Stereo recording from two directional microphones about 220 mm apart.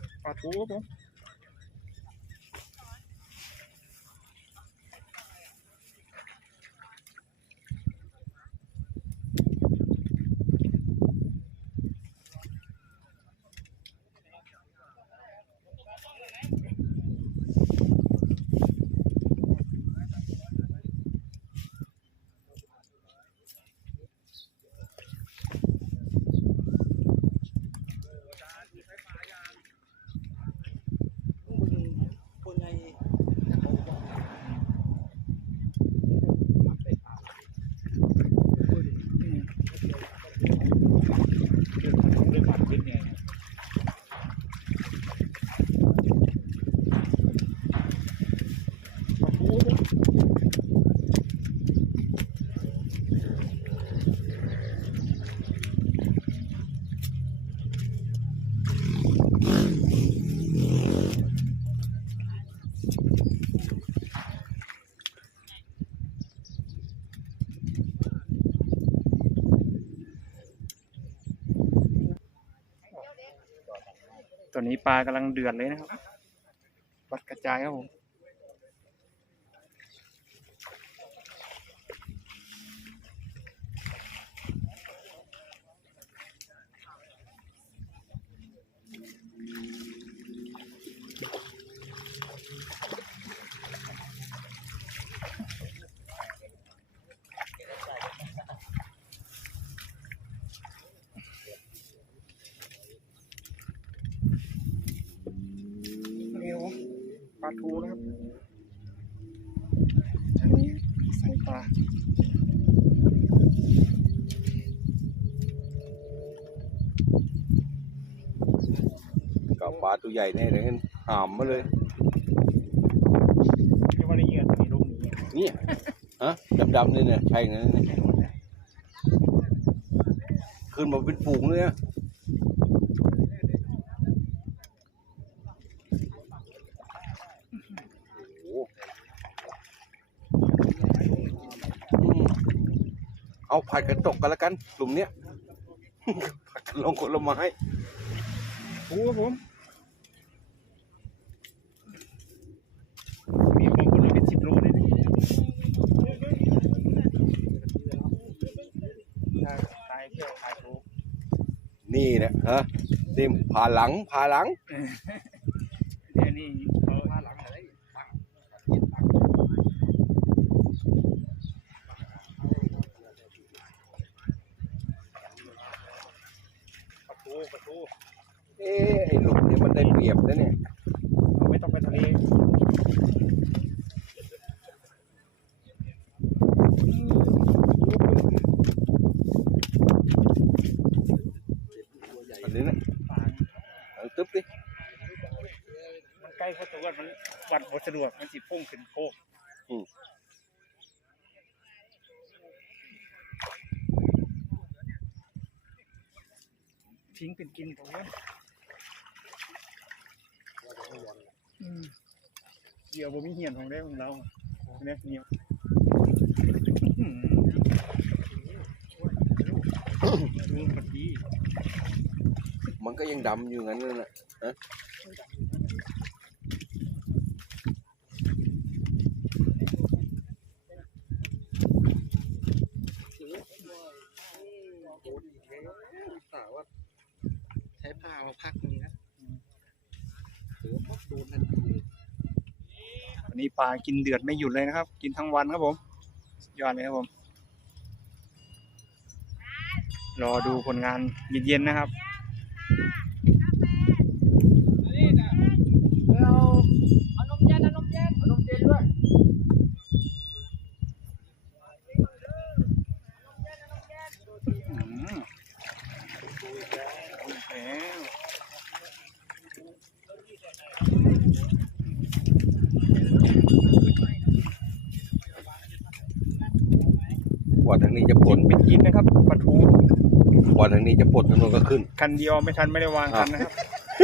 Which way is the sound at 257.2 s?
5° right (ahead or behind).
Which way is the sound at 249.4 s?
5° right (ahead or behind).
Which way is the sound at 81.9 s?
15° right (ahead or behind).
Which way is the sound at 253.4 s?
5° right (ahead or behind).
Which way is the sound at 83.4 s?
40° left (ahead or behind).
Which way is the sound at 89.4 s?
15° left (ahead or behind).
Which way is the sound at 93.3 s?
50° left (ahead or behind).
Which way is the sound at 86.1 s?
50° left (ahead or behind).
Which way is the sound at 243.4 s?
Centre (ahead or behind).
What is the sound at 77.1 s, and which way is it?
Speech, centre (ahead or behind).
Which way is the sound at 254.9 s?
50° left (ahead or behind).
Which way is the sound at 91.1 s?
20° left (ahead or behind).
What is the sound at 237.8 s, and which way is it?
Speech, 50° left (ahead or behind).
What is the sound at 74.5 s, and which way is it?
Speech, 5° right (ahead or behind).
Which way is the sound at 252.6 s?
5° right (ahead or behind).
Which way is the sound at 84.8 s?
35° left (ahead or behind).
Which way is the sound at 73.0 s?
25° left (ahead or behind).